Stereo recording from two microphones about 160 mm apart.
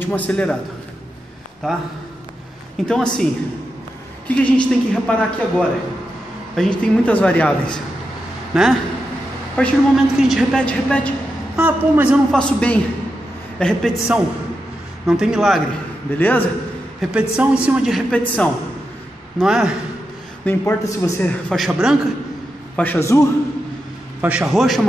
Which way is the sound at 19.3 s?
5° right (ahead or behind).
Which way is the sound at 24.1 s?
5° right (ahead or behind).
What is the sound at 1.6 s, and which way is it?
A man's voice, centre (ahead or behind).